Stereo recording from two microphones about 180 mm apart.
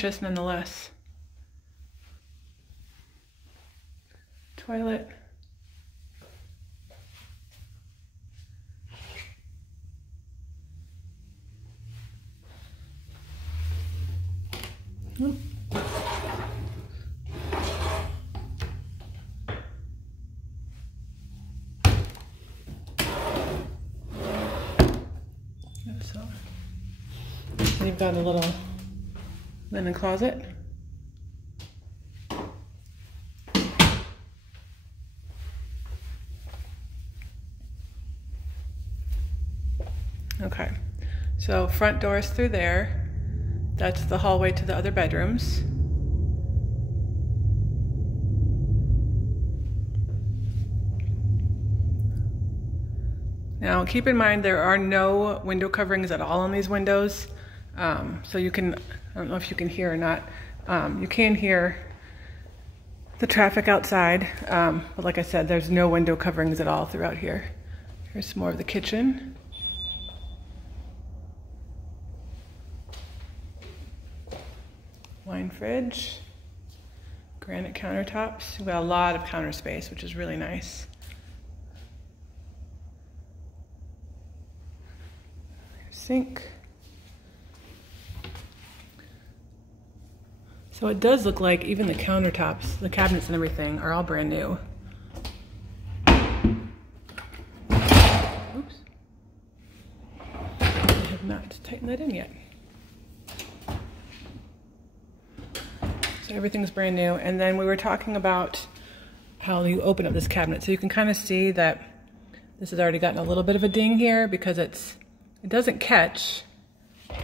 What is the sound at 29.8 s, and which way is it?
A woman's voice, 15° right (ahead or behind).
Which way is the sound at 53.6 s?
Centre (ahead or behind).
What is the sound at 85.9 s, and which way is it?
Speech, 15° right (ahead or behind).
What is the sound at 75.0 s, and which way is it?
Speech, 5° right (ahead or behind).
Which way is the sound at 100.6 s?
25° right (ahead or behind).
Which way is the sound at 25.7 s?
30° right (ahead or behind).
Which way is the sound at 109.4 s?
40° right (ahead or behind).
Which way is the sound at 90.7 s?
35° right (ahead or behind).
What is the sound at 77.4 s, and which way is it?
Speech, 5° right (ahead or behind).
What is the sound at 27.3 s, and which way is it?
Speech, 45° right (ahead or behind).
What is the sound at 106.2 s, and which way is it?
Speech, 30° right (ahead or behind).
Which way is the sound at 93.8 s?
25° right (ahead or behind).